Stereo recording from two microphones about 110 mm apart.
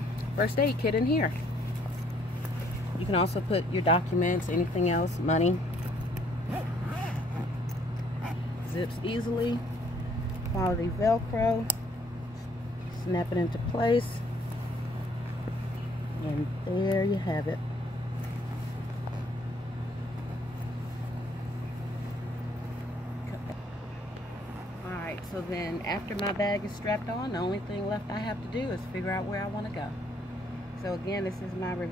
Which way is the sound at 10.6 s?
25° left (ahead or behind).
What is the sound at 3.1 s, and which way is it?
Speech, 60° left (ahead or behind).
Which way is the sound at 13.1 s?
45° left (ahead or behind).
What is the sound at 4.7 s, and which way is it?
Speech, 90° left.